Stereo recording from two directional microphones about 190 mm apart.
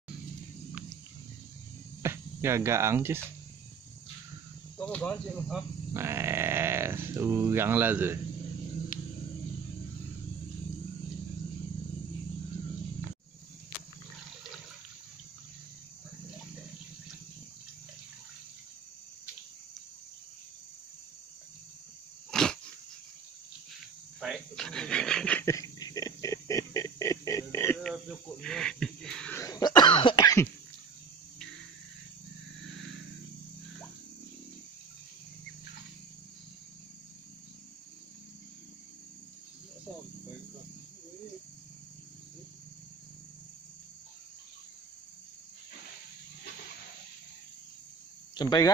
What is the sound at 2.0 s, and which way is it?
Speech, 15° right (ahead or behind).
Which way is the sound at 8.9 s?
45° left (ahead or behind).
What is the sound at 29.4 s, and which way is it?
Cough, 20° left (ahead or behind).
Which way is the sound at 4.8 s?
5° left (ahead or behind).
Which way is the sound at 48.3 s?
20° left (ahead or behind).